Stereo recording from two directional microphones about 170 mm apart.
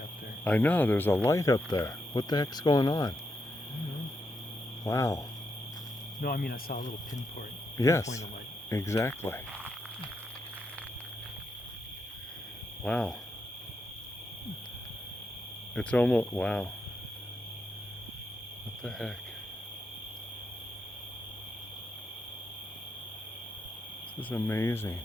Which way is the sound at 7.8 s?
15° left (ahead or behind).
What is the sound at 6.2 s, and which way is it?
Speech, 65° left (ahead or behind).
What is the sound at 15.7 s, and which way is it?
Speech, 5° left (ahead or behind).